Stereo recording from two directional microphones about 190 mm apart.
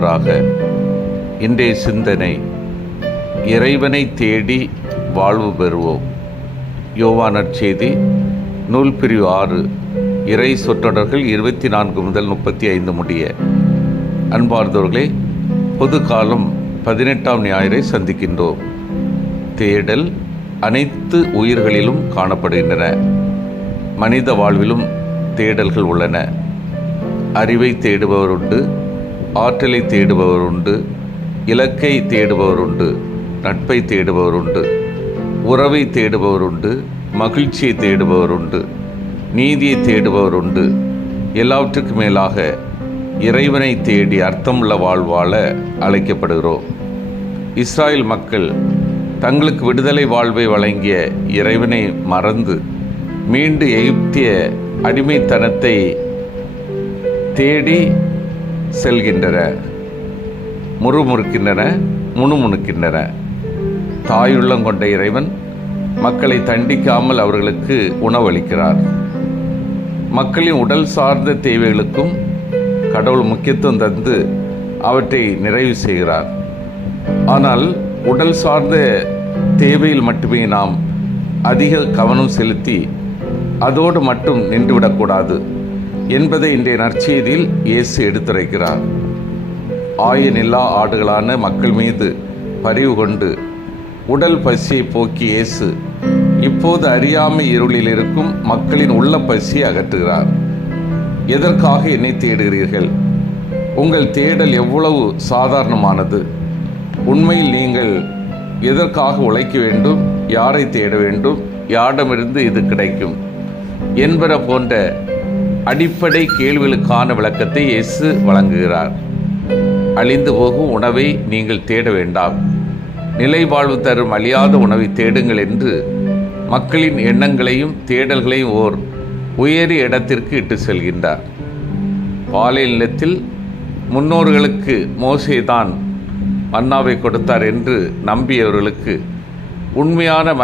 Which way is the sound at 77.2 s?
15° left (ahead or behind).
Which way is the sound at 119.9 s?
Centre (ahead or behind).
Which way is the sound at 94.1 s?
15° left (ahead or behind).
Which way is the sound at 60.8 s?
10° left (ahead or behind).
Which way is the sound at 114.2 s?
5° left (ahead or behind).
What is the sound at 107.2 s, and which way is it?
Speech, 20° left (ahead or behind).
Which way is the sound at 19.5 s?
Centre (ahead or behind).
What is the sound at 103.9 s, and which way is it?
Speech, 20° left (ahead or behind).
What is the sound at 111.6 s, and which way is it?
Speech, 5° left (ahead or behind).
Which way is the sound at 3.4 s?
Centre (ahead or behind).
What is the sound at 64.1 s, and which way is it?
Speech, 10° left (ahead or behind).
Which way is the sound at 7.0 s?
Centre (ahead or behind).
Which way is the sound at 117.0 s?
5° left (ahead or behind).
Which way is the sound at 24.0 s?
Centre (ahead or behind).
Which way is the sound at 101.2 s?
20° left (ahead or behind).